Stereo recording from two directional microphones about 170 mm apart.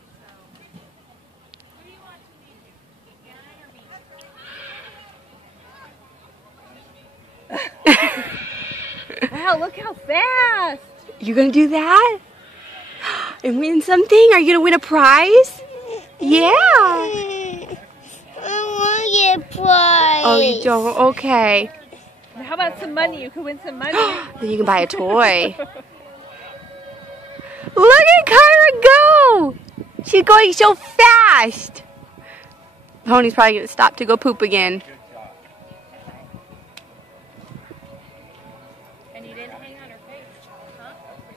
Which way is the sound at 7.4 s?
15° left (ahead or behind).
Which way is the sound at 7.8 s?
10° right (ahead or behind).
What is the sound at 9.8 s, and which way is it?
Speech, 15° left (ahead or behind).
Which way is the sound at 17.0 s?
45° left (ahead or behind).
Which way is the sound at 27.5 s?
10° right (ahead or behind).